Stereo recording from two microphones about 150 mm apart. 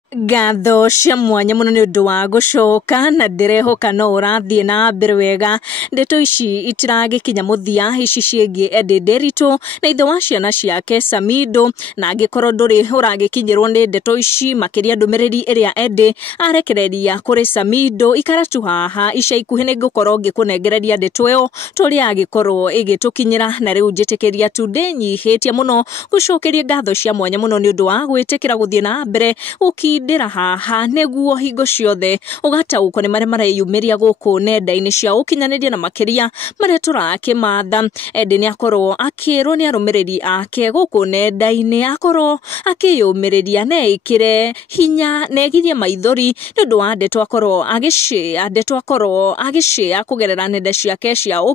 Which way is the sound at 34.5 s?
10° left (ahead or behind).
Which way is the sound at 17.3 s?
15° left (ahead or behind).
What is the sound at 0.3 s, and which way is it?
Speech, 15° left (ahead or behind).